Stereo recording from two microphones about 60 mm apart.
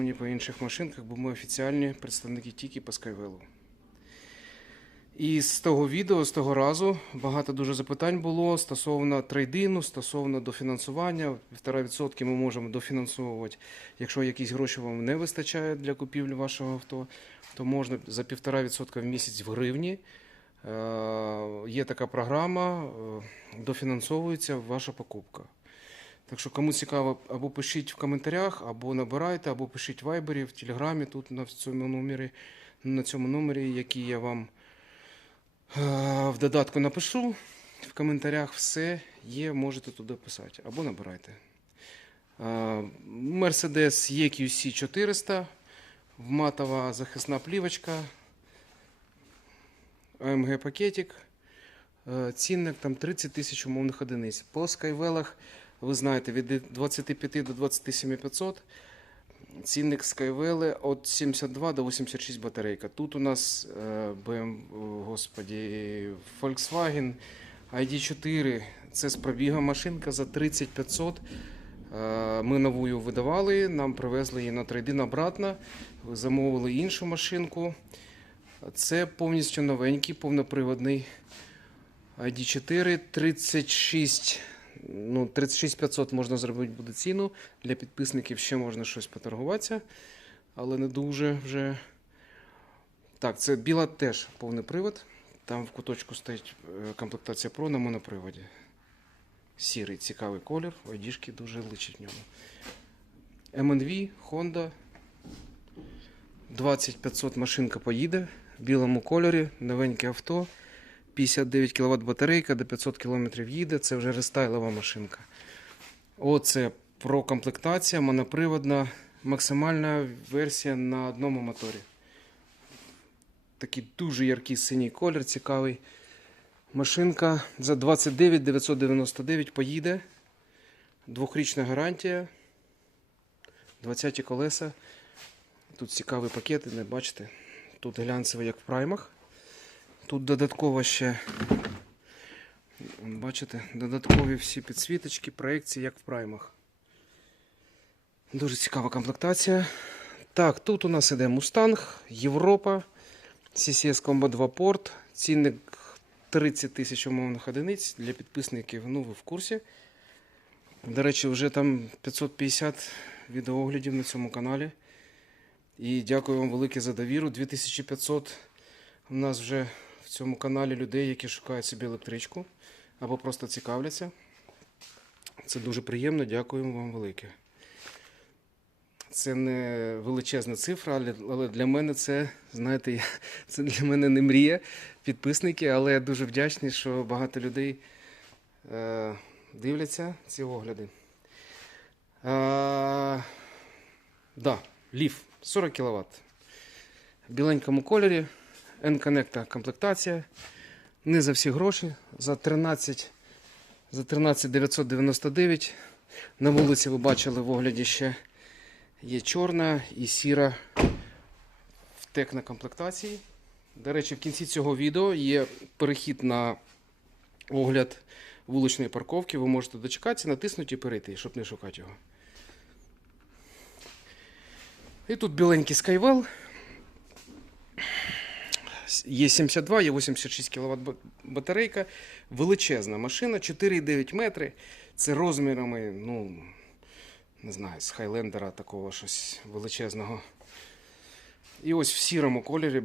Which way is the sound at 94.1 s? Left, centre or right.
Left.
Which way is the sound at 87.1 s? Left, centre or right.
Left.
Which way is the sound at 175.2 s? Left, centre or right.
Centre.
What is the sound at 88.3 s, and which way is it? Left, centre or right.
Speech, left.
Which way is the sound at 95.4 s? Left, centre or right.
Left.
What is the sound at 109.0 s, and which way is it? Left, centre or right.
Speech, left.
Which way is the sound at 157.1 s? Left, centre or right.
Centre.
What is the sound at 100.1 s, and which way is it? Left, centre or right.
Speech, centre.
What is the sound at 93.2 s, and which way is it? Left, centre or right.
Speech, left.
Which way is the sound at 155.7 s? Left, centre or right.
Centre.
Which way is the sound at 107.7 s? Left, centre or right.
Left.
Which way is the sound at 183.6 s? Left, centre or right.
Centre.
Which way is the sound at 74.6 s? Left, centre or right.
Centre.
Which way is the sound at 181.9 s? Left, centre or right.
Centre.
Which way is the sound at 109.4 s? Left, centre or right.
Left.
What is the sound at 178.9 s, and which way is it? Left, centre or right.
Speech, centre.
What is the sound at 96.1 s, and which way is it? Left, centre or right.
Speech, centre.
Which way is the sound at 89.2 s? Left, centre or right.
Centre.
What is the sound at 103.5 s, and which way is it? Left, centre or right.
Speech, centre.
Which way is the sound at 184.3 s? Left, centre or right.
Left.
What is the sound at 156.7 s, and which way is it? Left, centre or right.
Speech, left.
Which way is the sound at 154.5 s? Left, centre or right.
Left.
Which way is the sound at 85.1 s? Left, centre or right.
Left.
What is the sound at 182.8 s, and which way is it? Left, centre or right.
Speech, left.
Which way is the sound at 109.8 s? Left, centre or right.
Left.